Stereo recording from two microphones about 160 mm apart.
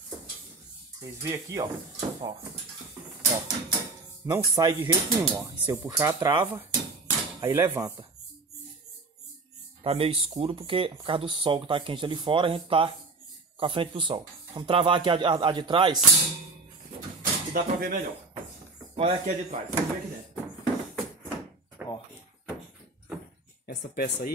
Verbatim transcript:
Vocês veem aqui, ó. Ó. Ó. Não sai de jeito nenhum, ó. Se eu puxar a trava, aí levanta. Tá meio escuro porque por causa do sol que tá quente ali fora, a gente tá com a frente pro sol. Vamos travar aqui a, a, a de trás, que dá pra ver melhor. Olha aqui a de trás, vocês veem aqui dentro. Ó. Essa peça aí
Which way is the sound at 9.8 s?
35° right (ahead or behind).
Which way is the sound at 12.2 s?
30° right (ahead or behind).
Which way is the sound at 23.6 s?
85° left.